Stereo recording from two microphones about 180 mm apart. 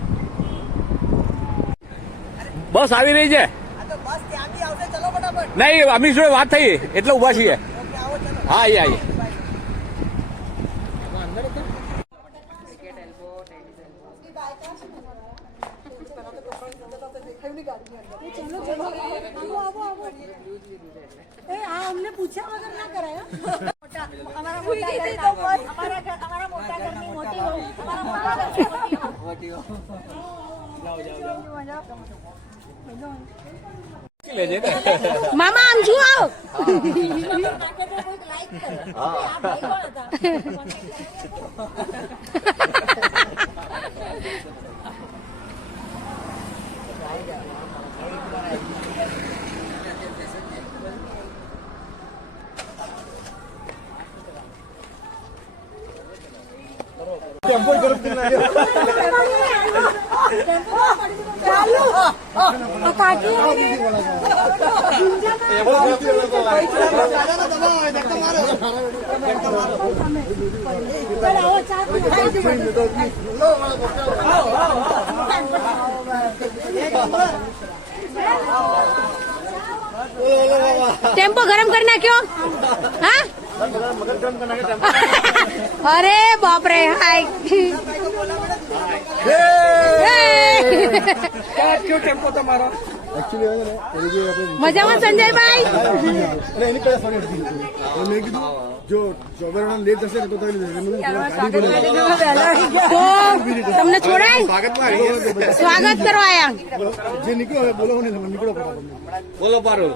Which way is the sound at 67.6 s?
50° right (ahead or behind).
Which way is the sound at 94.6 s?
10° right (ahead or behind).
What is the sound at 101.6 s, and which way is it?
Speech, 80° right.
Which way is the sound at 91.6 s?
55° left (ahead or behind).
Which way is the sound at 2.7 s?
10° left (ahead or behind).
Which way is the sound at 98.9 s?
70° left (ahead or behind).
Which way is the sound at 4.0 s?
15° right (ahead or behind).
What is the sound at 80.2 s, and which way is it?
Speech, 50° right (ahead or behind).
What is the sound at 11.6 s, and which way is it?
Vehicle, 60° left (ahead or behind).